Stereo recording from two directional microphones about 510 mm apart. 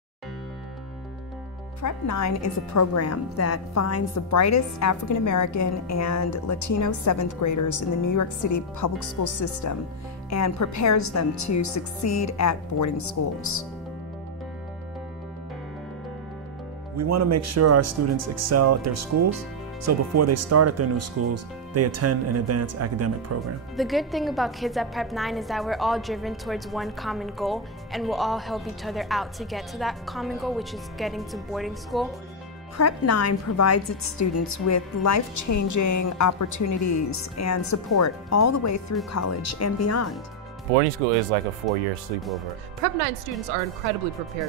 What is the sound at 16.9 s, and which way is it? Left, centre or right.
Speech, right.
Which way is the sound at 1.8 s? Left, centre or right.
Left.